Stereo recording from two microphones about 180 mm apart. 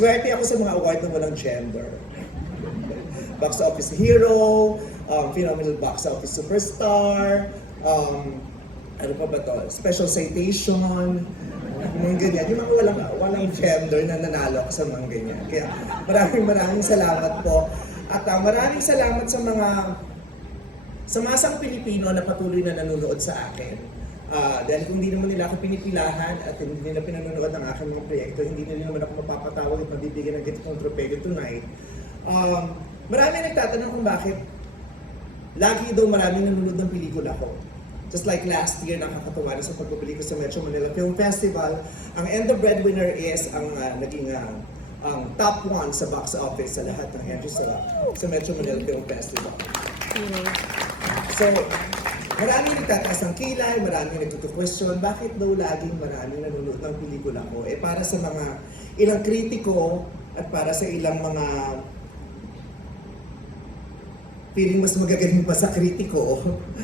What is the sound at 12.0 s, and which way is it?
A woman's voice, 55° left (ahead or behind).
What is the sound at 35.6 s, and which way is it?
A man's voice, 50° left (ahead or behind).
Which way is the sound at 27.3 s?
50° left (ahead or behind).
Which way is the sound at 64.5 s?
50° left (ahead or behind).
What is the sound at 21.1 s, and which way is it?
A woman's voice, 50° left (ahead or behind).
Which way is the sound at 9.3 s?
55° left (ahead or behind).